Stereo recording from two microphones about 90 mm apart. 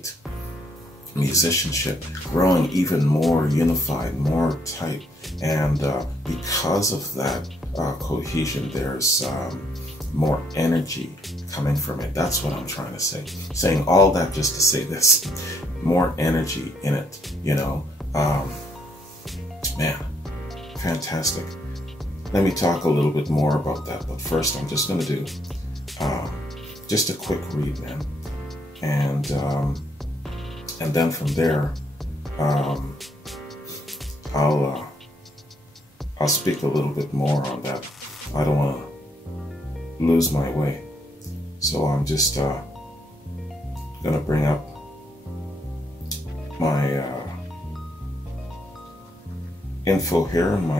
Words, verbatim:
musicianship, growing even more unified, more tight. And uh, because of that uh, cohesion, there's um, more energy coming from it. That's what I'm trying to say. Saying all that just to say this, more energy in it, you know. Um, man, fantastic. Let me talk a little bit more about that, but first I'm just going to do um, just a quick read, man. And, um, and then from there, um, I'll, uh, I'll speak a little bit more on that. I don't want to lose my way. So I'm just uh, going to bring up my uh, info here, my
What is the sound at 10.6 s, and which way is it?
Speech, 40° left (ahead or behind).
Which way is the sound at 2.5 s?
Centre (ahead or behind).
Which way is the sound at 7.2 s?
Centre (ahead or behind).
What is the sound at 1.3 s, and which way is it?
Speech, 35° left (ahead or behind).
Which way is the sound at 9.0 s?
35° left (ahead or behind).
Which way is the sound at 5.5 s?
40° left (ahead or behind).